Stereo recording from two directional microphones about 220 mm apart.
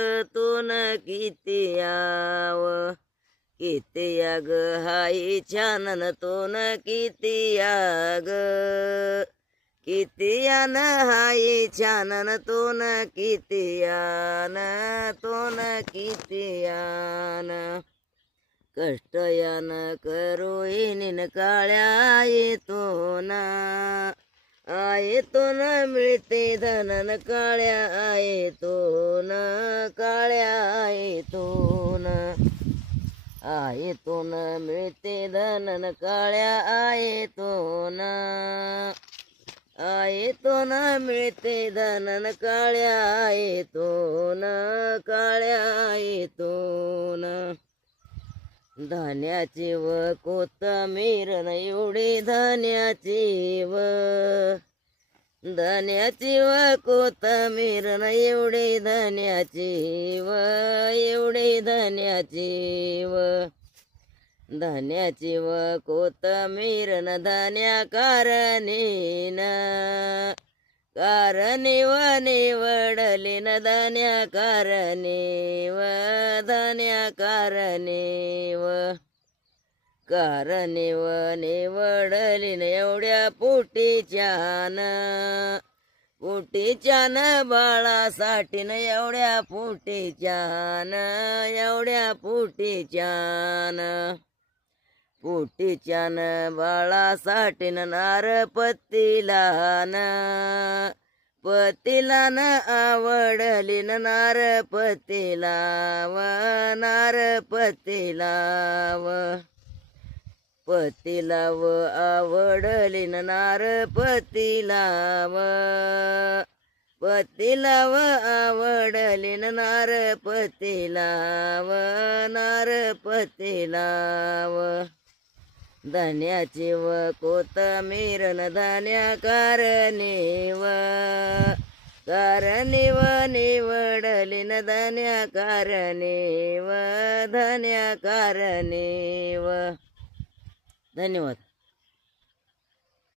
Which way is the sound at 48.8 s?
20° right (ahead or behind).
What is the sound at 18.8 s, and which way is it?
Speech, 20° right (ahead or behind).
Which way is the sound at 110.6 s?
20° right (ahead or behind).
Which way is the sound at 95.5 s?
15° right (ahead or behind).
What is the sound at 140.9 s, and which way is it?
Speech, 20° right (ahead or behind).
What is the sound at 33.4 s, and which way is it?
Speech, 15° right (ahead or behind).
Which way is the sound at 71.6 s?
20° right (ahead or behind).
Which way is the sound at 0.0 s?
5° right (ahead or behind).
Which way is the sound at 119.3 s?
20° right (ahead or behind).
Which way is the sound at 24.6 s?
15° right (ahead or behind).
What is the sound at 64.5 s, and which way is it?
Speech, 20° right (ahead or behind).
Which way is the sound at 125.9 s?
20° right (ahead or behind).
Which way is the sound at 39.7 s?
25° right (ahead or behind).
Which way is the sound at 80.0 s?
20° right (ahead or behind).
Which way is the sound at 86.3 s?
20° right (ahead or behind).